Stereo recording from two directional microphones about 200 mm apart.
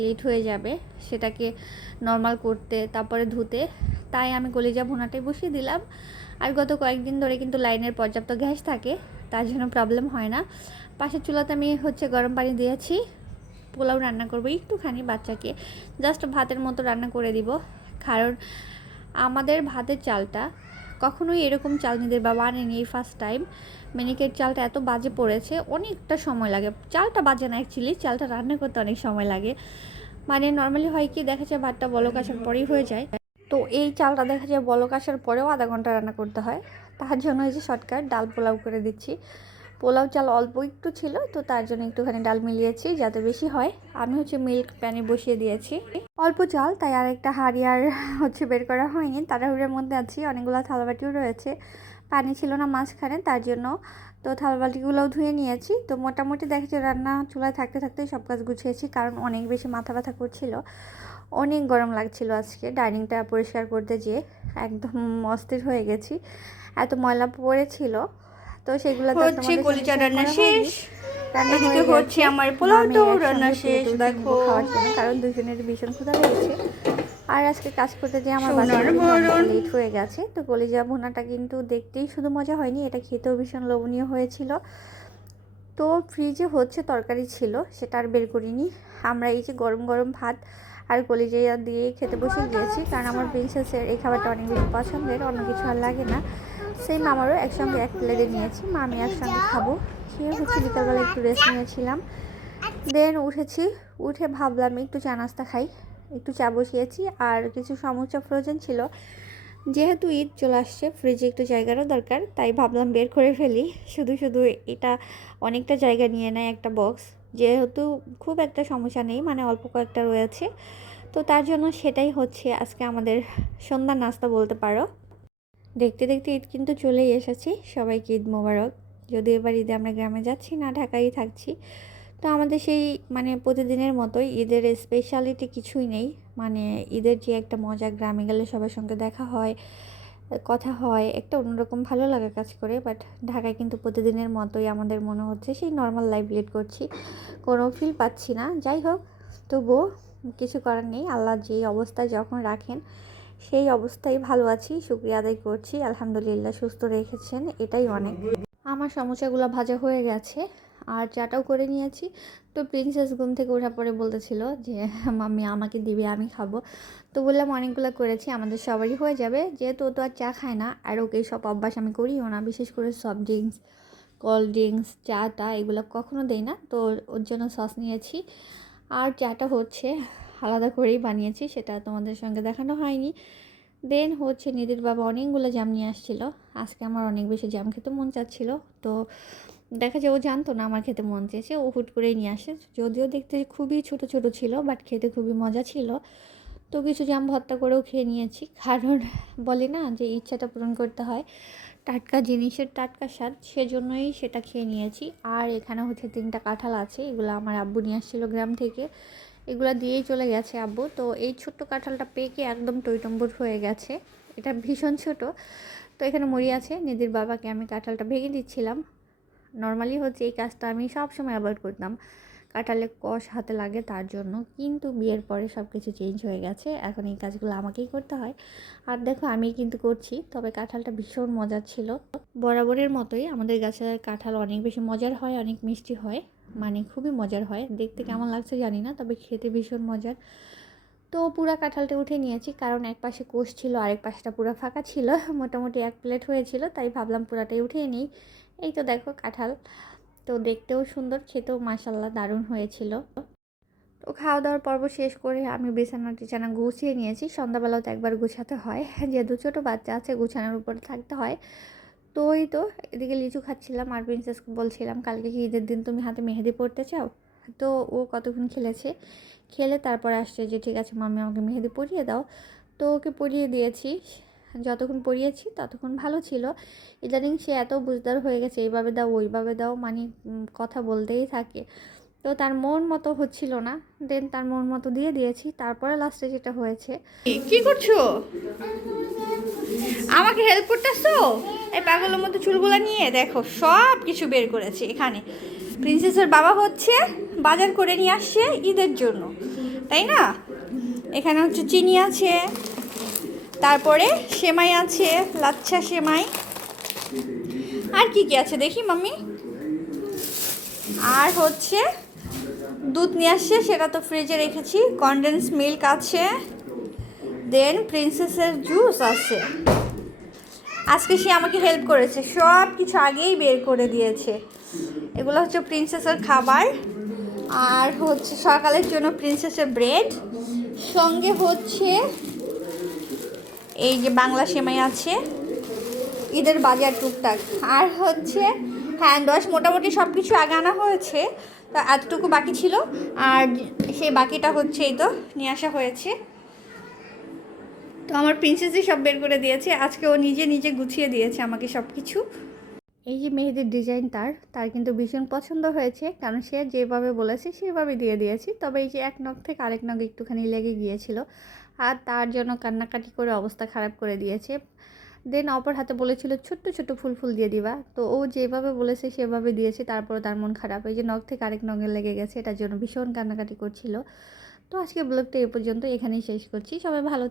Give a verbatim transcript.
Late হয়ে যাবে সেটাকে নর্মাল করতে, তারপরে ধুতে, তাই আমি কলিজা ভুনাটাই বসিয়ে দিলাম। আর গত কয়েকদিন ধরে কিন্তু লাইনের পর্যাপ্ত গ্যাস থাকে, তার জন্য প্রবলেম হয় না। পাশের চুলাতে আমি হচ্ছে গরম পানি দিয়েছি, পোলাও রান্না করবো একটুখানি, বাচ্চাকে জাস্ট ভাতের মতো রান্না করে দিব। কারণ আমাদের ভাতের চালটা কখনোই এরকম চালনি দিয়ে বা বানিনি, এই ফার্স্ট টাইম। মিনিকেট চালটা এত বাজে পড়েছে, অনেকটা সময় লাগে। চালটা বাজে না অ্যাকচুয়ালি, চালটা রান্না করতে অনেক সময় লাগে। মানে নর্মালি হয় কি, দেখা যায় ভাতটা বলক আসার পরেই হয়ে যায়, তো এই চালটা দেখা যায় বলক আসার পরেও আধা ঘন্টা রান্না করতে হয়। তার জন্য এই যে শর্টকাট ডাল পোলাও করে দিচ্ছি। পোলাও চাল অল্প একটু ছিল, তো তার জন্য একটুখানি ডাল মিলিয়েছি যাতে বেশি হয়। আমি হচ্ছে মিল্ক প্যানে বসিয়ে দিয়েছি, অল্প চাল তাই আর একটা হাঁড়ি আর হচ্ছে বের করা হয়নি, তাড়াহুড়োর মধ্যে আছি। অনেকগুলো থালাবাটিও রয়েছে, পানি ছিল না মাঝখানে, তার জন্য তো থালাবাটিগুলোও ধুয়ে নিয়েছি। তো মোটামুটি দেখেছি রান্না চুলায় থাকতে থাকতে সব কাজ গুছিয়েছি, কারণ অনেক বেশি মাথা ব্যথা করছিল, অনেক গরম লাগছিল। আজকে ডাইনিংটা পরিষ্কার করতে যেয়ে একদম অস্থির হয়ে গেছি, এত ময়লা পড়েছিল। তো সেগুলো হচ্ছে কলিজা রান্না শেষ, এদিকে হচ্ছে আমার পোলাওটাও রান্না শেষ দেখো, খাওয়ার জন্য, কারণ দুজনের ভীষণ ক্ষুধা লেগেছে। আর আজকে কাজ করতে যেয়ে আমার বাচ্চা লেট হয়ে গেছে। তো কলিজা ভুনাটা কিন্তু দেখতেই শুধু মজা হয়নি, এটা খেতেও ভীষণ লোভনীয় হয়েছিল। তো ফ্রিজে হচ্ছে তরকারি ছিল, সেটা আর বের করিনি। আমরা এই যে গরম গরম ভাত আর কলিজা দিয়ে খেতে বসে গিয়েছি, কারণ আমার প্রিন্সেসের এই খাবারটা অনেক বেশি পছন্দের, অন্য কিছু আর লাগে না। সেম আমারও একসঙ্গে এক প্লেটে নিয়েছি, মা আমি একসঙ্গে খাবো। খেয়ে হচ্ছে বিকালবেলা একটু রেস্ট নিয়েছিলাম, দেন উঠেছি, উঠে ভাবলাম একটু চা নাস্তা খাই, একটু চা বসিয়েছি। আর কিছু সমুচা ফ্রোজেন ছিল, যেহেতু ঈদ চলে আসছে ফ্রিজে একটু জায়গারও দরকার, তাই ভাবলাম বের করে ফেলি। শুধু শুধু এটা অনেকটা জায়গা নিয়ে নেয় একটা বক্স, যেহেতু খুব একটা সমস্যা নেই, মানে অল্প কয়েকটা রয়েছে, তো তার জন্য সেটাই হচ্ছে আজকে আমাদের সন্ধ্যার নাস্তা বলতে পারো। দেখতে দেখতে ঈদ কিন্তু চলেই এসেছি, সবাইকে ঈদ মোবারক। যদি এবার ঈদে আমরা গ্রামে যাচ্ছি না, ঢাকায় থাকছি, তো আমাদের সেই মানে প্রতিদিনের মতোই ঈদের স্পেশালিটি কিছুই নেই। মানে ঈদের যে একটা মজা, গ্রামে গেলে সবার সঙ্গে দেখা হয়, কথা হয়, একটা অন্যরকম ভালো লাগা কাজ করে। বাট ঢাকায় কিন্তু প্রতিদিনের মতোই আমাদের মনে হচ্ছে সেই নর্মাল লাইফ লিড করছি, কোনো ফিল পাচ্ছি না। যাই হোক, তবুও কিছু করার নেই, আল্লাহ যেই অবস্থায় যখন রাখেন সেই অবস্থায় ভালো আছি, শুকরিয়া আদায় করছি, আলহামদুলিল্লাহ সুস্থ রেখেছেন, এটাই অনেক। আমার সমস্যাগুলো ভাজা হয়ে গেছে আর চাটাও করে নিয়েছি। তো প্রিন্সেস ঘুম থেকে ওঠার পরে বলতেছিল যে মাম্মি আমাকে দিবে, আমি খাবো। তো বললাম অনেকগুলো করেছি, আমাদের সবারই হয়ে যাবে, যেহেতু ও তো আর চা খায় না, আর ওকে সব অভ্যাস আমি করিও না, বিশেষ করে সফট ড্রিঙ্কস, কোল্ড ড্রিঙ্কস, চাটা এগুলো কখনো দেই না। তো ওর জন্য সস নিয়েছি, আর চাটা হচ্ছে আলাদা করেই বানিয়েছি, সেটা তোমাদের সঙ্গে দেখানো হয়নি। দেন হচ্ছে নিধির বাবা অনেকগুলো জ্যাম নিয়ে আসছিলো, আজকে আমার অনেক বেশি জ্যাম খেতে মন চাচ্ছিলো, তো দেখা যায় ও জানতো না আমার খেতে মন চেয়েছে, ও হুট করেই নিয়ে আসে। যদিও দেখতে খুবই ছোট ছোট ছিল, বাট খেতে খুবই মজা ছিল। তো কিছু জাম ভর্তা করেও খেয়ে নিয়েছি, কারণ বলি না যে ইচ্ছাটা পূরণ করতে হয়, টাটকা জিনিসের টাটকা স্বাদ, সেজন্যই সেটা খেয়ে নিয়েছি। আর এখানে হচ্ছে তিনটা কাঁঠাল আছে, এগুলো আমার আব্বু নিয়ে আসছিলো গ্রাম থেকে, এগুলো দিয়েই চলে গেছে আব্বু। তো এই ছোট্ট কাঁঠালটা পেকে একদম টইটম্বুর হয়ে গেছে, এটা ভীষণ ছোট। তো এখানে মুড়ি আছে, নিধির বাবাকে আমি কাঁঠালটা ভেঙে দিচ্ছিলাম। নর্মালি হচ্ছে এই কাজটা আমি সব সময় অ্যাভয়েড করতাম, কাঁঠালে কষ হাতে লাগে তার জন্য, কিন্তু বিয়ের পরে সব কিছু চেঞ্জ হয়ে গেছে, এখন এই কাজগুলো আমাকেই করতে হয়। আর দেখো আমি কিন্তু করছি, তবে কাঁঠালটা ভীষণ মজার ছিল। বরাবরের মতোই আমাদের গাছের কাঁঠাল অনেক বেশি মজার হয়, অনেক মিষ্টি হয়, মানে খুবই মজার হয়। দেখতে কেমন লাগছে জানি না, তবে খেতে ভীষণ মজার। তো পুরা কাঁঠালটা উঠে নিয়েছি, কারণ এক পাশে কোষ ছিল, আরেক পাশটা পুরো ফাঁকা ছিল, মোটামুটি এক প্লেট হয়েছিল, তাই ভাবলাম পুরাটাই উঠিয়ে নিই। এই তো দেখো কাঁঠাল, তো দেখতেও সুন্দর, খেতেও মাশাল্লাহ দারুণ হয়েছিল। তো খাওয়া দাওয়ার পর্ব শেষ করে আমি বিছানা টিছানা গুছিয়ে নিয়েছি। সন্ধ্যাবেলাও তো একবার গুছাতে হয়, যেহেতু ছোটো বাচ্চা আছে গুছানোর উপরে থাকতে হয়। তো ওই তো এদিকে লিচু খাচ্ছিলাম, আর প্রিন্সেসকে বলছিলাম কালকে কি ঈদের দিন তুমি হাতে মেহেদি পড়তে চাও? তো ও কতক্ষণ খেলেছে, খেলে তারপরে আসছে যে ঠিক আছে মাম্মি আমাকে মেহেদি পরিয়ে দাও। তো ওকে পরিয়ে দিয়েছি, যতক্ষণ পরিয়েছি ততক্ষণ ভালো ছিল। ইদানিং সে এত বুঝদার হয়ে গেছে, এইভাবে দাও ওইভাবে দাও, মানে কথা বলতেই থাকে। তো তার মন মতো হচ্ছিল না, দেন তার মন মতো দিয়ে দিয়েছি। তারপরে লাস্টে যেটা হয়েছে, কি করছো? আমাকে হেল্প করতেছো? এই পাগলের মতো চুলগুলো নিয়ে দেখো সব কিছু বের করেছে। এখানে প্রিন্সেসের বাবা হচ্ছে বাজার করে নিয়ে আসছে ঈদের জন্য, তাই না? এখানে হচ্ছে চিনি আছে, তারপরে সেমাই আছে, লাচ্ছা সেমাই, আর কি কি আছে দেখি মাম্মি, আর হচ্ছে দুধ নিয়ে আসছে, সেটা তো ফ্রিজে রেখেছি, কনডেন্স মিল্ক আছে, দেন প্রিন্সেসের জুস আছে। আজকে সে আমাকে হেল্প করেছে, সব কিছু আগেই বের করে দিয়েছে। এগুলো হচ্ছে প্রিন্সেসের খাবার, আর হচ্ছে সকালের জন্য প্রিন্সেসের ব্রেড, সঙ্গে হচ্ছে এই যে বাংলা সেমাই আছে, ঈদের বাজার টুকটাক, আর হচ্ছে হ্যান্ড ওয়াশ। মোটামুটি সব কিছু আগে আনা হয়েছে, তো এতটুকু বাকি ছিল, আর সেই বাকিটা হচ্ছে এই তো নিয়ে আসা হয়েছে। তো আমার প্রিন্সেসই সব বের করে দিয়েছে, আজকে ও নিজে নিজে গুছিয়ে দিয়েছে আমাকে সব কিছু। এই যে মেহেদির ডিজাইন তার তার কিন্তু ভীষণ পছন্দ হয়েছে, কারণ সে যেভাবে বলেছে সেভাবে দিয়ে দিয়েছি। তবে এই যে এক নখ থেকে আরেক নখ একটুখানি লেগে গিয়েছিল, আর তার জন্য কান্নাকাটি করে অবস্থা খারাপ করে দিয়েছে। দেন অপর হাতে বলেছিল ছোট্ট ছোট্ট ফুল ফুল দিয়ে দিবা, তো ও যেভাবে বলেছে সেভাবে দিয়েছে। তারপরে তার মন খারাপ, এই যে নখ থেকে আরেক নখে লেগে গেছে, এটার জন্য ভীষণ কান্নাকাটি করছিল। তো আজকে ব্লগটা এ পর্যন্ত এখানেই শেষ করছি। সবাই ভালো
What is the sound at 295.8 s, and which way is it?
A woman's voice, 10° right (ahead or behind).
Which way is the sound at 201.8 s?
50° right (ahead or behind).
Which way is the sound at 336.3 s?
15° right (ahead or behind).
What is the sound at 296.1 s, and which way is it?
A woman's voice, centre (ahead or behind).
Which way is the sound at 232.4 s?
40° right (ahead or behind).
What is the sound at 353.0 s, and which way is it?
A child's voice, 20° right (ahead or behind).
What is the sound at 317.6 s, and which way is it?
A woman's voice, 10° right (ahead or behind).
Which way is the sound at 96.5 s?
15° right (ahead or behind).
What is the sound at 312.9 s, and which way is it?
A woman's voice, 5° right (ahead or behind).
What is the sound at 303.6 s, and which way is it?
A woman's voice, 5° right (ahead or behind).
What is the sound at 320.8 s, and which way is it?
A woman's voice, centre (ahead or behind).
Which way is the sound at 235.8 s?
35° right (ahead or behind).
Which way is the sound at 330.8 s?
25° right (ahead or behind).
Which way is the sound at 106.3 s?
15° right (ahead or behind).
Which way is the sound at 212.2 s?
15° right (ahead or behind).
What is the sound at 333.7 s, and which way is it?
A woman's voice, centre (ahead or behind).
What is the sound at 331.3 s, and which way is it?
A child's voice, 30° right (ahead or behind).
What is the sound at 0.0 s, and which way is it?
A woman's voice, 25° right (ahead or behind).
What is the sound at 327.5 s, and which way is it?
A woman's voice, 20° right (ahead or behind).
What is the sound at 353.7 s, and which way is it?
A woman's voice, 20° right (ahead or behind).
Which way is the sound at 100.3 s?
15° left (ahead or behind).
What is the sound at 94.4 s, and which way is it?
A woman's voice, 15° right (ahead or behind).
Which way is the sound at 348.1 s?
5° left (ahead or behind).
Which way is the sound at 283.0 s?
20° right (ahead or behind).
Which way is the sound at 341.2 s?
Centre (ahead or behind).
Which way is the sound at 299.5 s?
5° left (ahead or behind).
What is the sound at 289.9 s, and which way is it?
A woman's voice, 5° left (ahead or behind).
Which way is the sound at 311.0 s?
5° right (ahead or behind).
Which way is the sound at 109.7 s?
45° right (ahead or behind).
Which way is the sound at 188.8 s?
40° right (ahead or behind).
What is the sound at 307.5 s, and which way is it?
A woman's voice, centre (ahead or behind).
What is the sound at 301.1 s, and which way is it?
A woman's voice, 5° right (ahead or behind).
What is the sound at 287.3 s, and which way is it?
A woman's voice, centre (ahead or behind).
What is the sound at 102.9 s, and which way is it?
A woman's voice, 15° right (ahead or behind).